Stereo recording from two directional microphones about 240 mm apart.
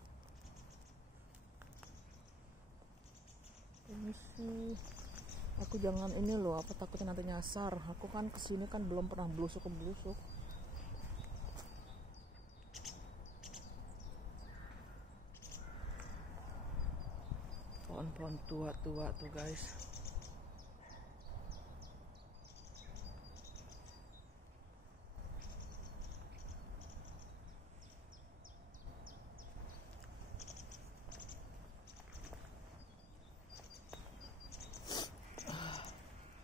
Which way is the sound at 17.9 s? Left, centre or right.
Centre.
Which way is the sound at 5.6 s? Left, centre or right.
Centre.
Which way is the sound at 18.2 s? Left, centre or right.
Centre.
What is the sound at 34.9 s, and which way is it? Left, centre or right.
Dog, centre.